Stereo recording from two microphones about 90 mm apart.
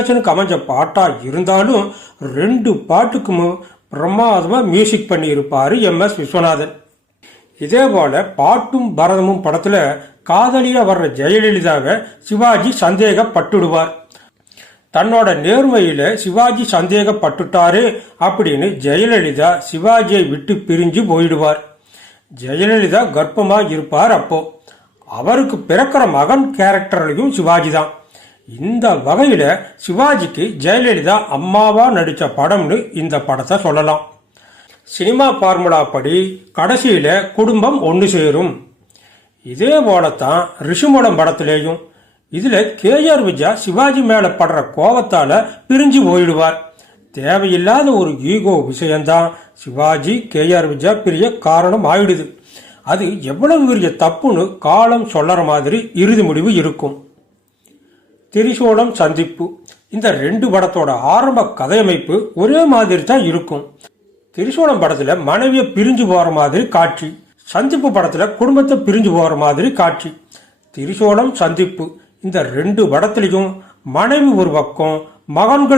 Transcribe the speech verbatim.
கொஞ்சம் பாட்டா இருந்தாலும் ரெண்டு பாட்டுக்கும் பிரமாதமா மியூசிக் பண்ணி இருப்பாரு எம் எஸ் விஸ்வநாதன். இதே போல பாட்டும் பரதமும் படத்துல காதலியா வர்ற ஜெயலலிதாவை சிவாஜி சந்தேகப்பட்டுடுவார். தன்னோட நேர்மையில சிவாஜி சந்தேகப்பட்டுட்டாரு அப்படின்னு ஜெயலலிதா சிவாஜியை விட்டு பிரிஞ்சு போயிடுவார். ஜெயலலிதா கர்ப்பமா இருப்பார். அப்போ அவருக்கு பிறக்கிற மகன் கேரக்டர்லையும் சிவாஜி தான். இந்த வகையில சிவாஜிக்கு ஜெயலலிதா அம்மாவா நடிச்ச படம்னு இந்த படத்தை சொல்லலாம். சினிமா பார்முலா படி கடைசியில குடும்பம் ஒன்று சேரும். இதே போலத்தான் ரிஷிமூலம் படத்திலேயும் இதுல கே ஆர் விஜயா சிவாஜி மேல படுற கோபத்தால பிரிஞ்சு போயிடுவார். தேவையில்லாத ஒரு ஈகோ விஷயம்தான் சிவாஜி கே ஆர் விஜயா பிரிய காரணம் ஆயிடுது. அது எவ்வளவு பெரிய தப்புன்னு காலம் சொல்லற மாதிரி இறுதி முடிவு இருக்கும். திரிசூலம் சந்திப்பு இந்த ரெண்டு படத்தோட ஆரம்ப கதையமைப்பு ஒரே மாதிரி தான் இருக்கும். திரிசூலம் படத்துல மனைவியை பிரிஞ்சு போற மாதிரி காட்சி, சந்திப்பு படத்துல குடும்பத்தை பிரிஞ்சு போற மாதிரி காட்சி. திரிசூலம் சந்திப்பு இந்த ரெண்டு படத்திலையும் மனைவி ஒரு பக்கம், மகன்கள்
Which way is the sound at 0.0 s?
30° left (ahead or behind).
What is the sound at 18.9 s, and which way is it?
Speech, 25° left (ahead or behind).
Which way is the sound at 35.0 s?
20° left (ahead or behind).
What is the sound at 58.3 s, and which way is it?
Speech, 25° left (ahead or behind).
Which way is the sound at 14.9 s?
20° left (ahead or behind).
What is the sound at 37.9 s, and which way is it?
A man's voice, 20° left (ahead or behind).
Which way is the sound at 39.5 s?
20° left (ahead or behind).